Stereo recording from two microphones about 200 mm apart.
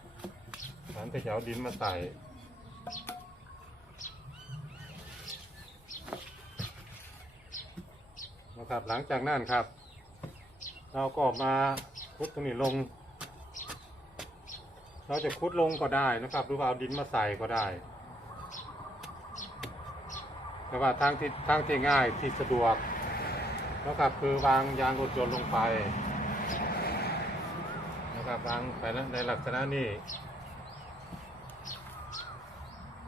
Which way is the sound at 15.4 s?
5° left (ahead or behind).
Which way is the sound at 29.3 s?
Centre (ahead or behind).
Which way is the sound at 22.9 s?
50° left (ahead or behind).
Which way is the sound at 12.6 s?
5° right (ahead or behind).